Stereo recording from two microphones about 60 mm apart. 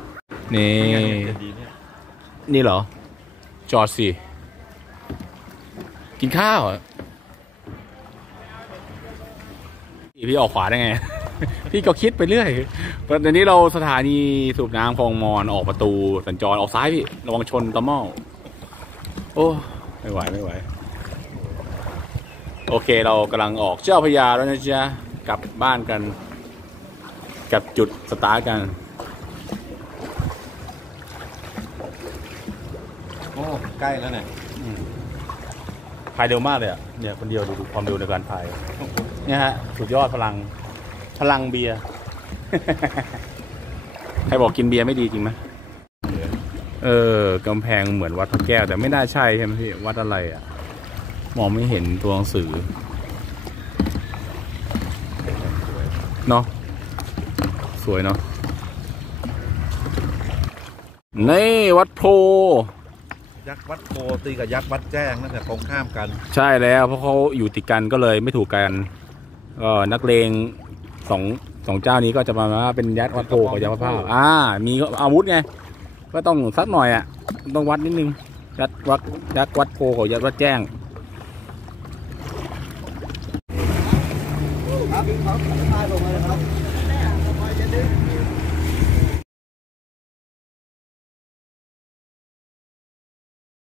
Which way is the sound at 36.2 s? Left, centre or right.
Right.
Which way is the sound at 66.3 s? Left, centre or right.
Centre.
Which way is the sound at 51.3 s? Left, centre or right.
Right.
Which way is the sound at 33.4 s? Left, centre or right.
Left.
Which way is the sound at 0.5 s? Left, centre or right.
Centre.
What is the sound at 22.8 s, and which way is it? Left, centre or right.
Speech, right.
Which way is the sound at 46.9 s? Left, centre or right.
Right.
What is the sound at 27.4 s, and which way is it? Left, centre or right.
Speech, right.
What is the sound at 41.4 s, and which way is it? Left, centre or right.
Speech, right.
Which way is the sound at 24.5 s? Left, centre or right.
Right.